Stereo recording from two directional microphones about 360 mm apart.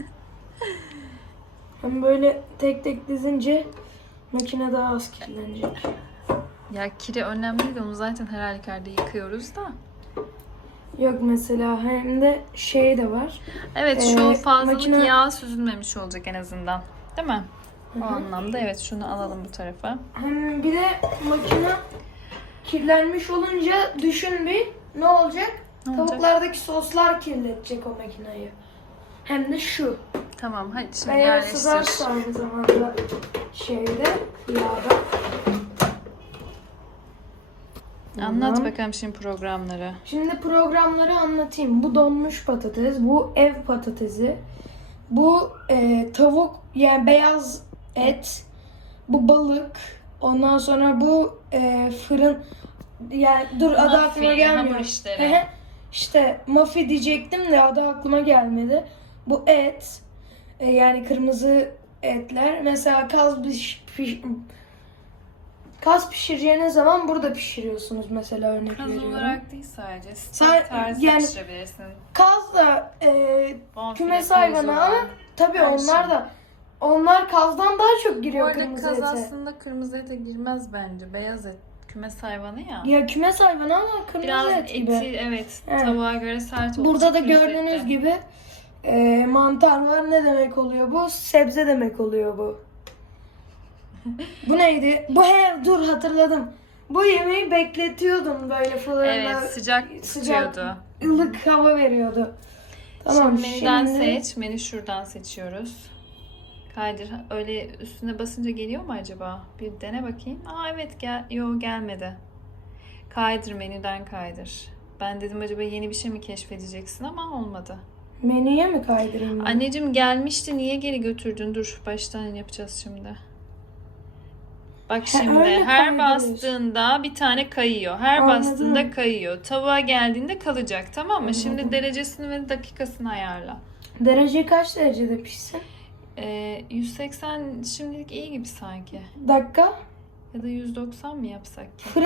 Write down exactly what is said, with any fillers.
Hem böyle tek tek dizince makine daha az kirlenecek. Ya kiri önemli de onu zaten her halükarda yıkıyoruz da. Yok mesela hem de şey de var. Evet şu ee, fazlalık makine... yağ süzülmemiş olacak en azından. Değil mi? O Hı-hı. anlamda evet şunu alalım bu tarafa. Hem bir de makine kirlenmiş olunca düşün bir ne olacak? Ne Tavuklardaki olacak? Soslar kirletecek o makineyi. Hem de şu. Tamam hadi şimdi Eğer yerleştir. Sızarsa aynı zamanda şeyde yağda. Anlat Bundan. bakalım şimdi programları. Şimdi programları anlatayım. Bu donmuş patates, bu ev patatesi, bu e, tavuk yani beyaz et, bu balık, ondan sonra bu e, fırın yani dur adı Muffin, aklıma gelmiyor. İşte, işte muffin diyecektim de adı aklıma gelmedi. Bu et e, yani kırmızı etler. Mesela kaz piş, piş, kaz pişireceğiniz zaman burada pişiriyorsunuz mesela örnek kaz veriyorum. Kaz olarak değil sadece. Sa- tarzı yani, pişirebilirsin. Kaz da e, kümes hayvanı ama tabii Her onlar şey. da Onlar kazdan daha çok giriyor kırmızı ete. Kaz aslında kırmızı ete girmez bence. Beyaz et. Kümes hayvanı ya. Ya kümes hayvanı ama kırmızı Biraz et gibi. Biraz eti evet, evet tavuğa göre sert olacak. Burada da gördüğünüz eti. gibi e, mantar var. Ne demek oluyor bu? Sebze demek oluyor bu. Bu neydi? Bu he dur hatırladım. Bu yemeği bekletiyordum böyle fırında. Evet sıcak sıcak tutuyordu. ılık hava veriyordu. Tamam, şimdi menüden şimdi... seç. Menü şuradan seçiyoruz. Kaydır. Öyle üstüne basınca geliyor mu acaba? Bir dene bakayım. Aa evet gel. Yo gelmedi. Kaydır menüden kaydır. Ben dedim acaba yeni bir şey mi keşfedeceksin ama olmadı. Menüye mi kaydırayım ben? Anneciğim gelmişti. Niye geri götürdün? Dur baştan yapacağız şimdi. Bak şimdi ha, her bastığında bir tane kayıyor. Her Anladım. bastığında kayıyor. Tavuğa geldiğinde kalacak tamam mı? Anladım. Şimdi derecesini ve dakikasını ayarla. Derece kaç derecede pişsin? Ee, yüz seksen şimdilik iyi gibi sanki. Dakika? Ya da yüz doksan mı yapsak ki?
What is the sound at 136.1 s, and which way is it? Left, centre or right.
A woman's voice, centre.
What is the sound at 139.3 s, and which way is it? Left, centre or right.
Speech, centre.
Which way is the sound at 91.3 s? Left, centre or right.
Centre.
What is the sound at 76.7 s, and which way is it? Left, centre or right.
A child's voice, centre.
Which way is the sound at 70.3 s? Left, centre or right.
Centre.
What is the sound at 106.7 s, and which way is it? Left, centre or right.
A woman's voice, centre.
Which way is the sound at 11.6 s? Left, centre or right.
Centre.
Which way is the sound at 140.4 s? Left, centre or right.
Centre.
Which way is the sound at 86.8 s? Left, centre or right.
Centre.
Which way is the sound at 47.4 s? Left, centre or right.
Centre.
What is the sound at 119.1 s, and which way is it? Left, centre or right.
A woman's voice, centre.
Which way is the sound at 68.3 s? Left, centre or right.
Centre.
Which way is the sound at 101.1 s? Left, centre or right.
Centre.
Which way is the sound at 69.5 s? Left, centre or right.
Centre.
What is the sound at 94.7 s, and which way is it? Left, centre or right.
Speech, centre.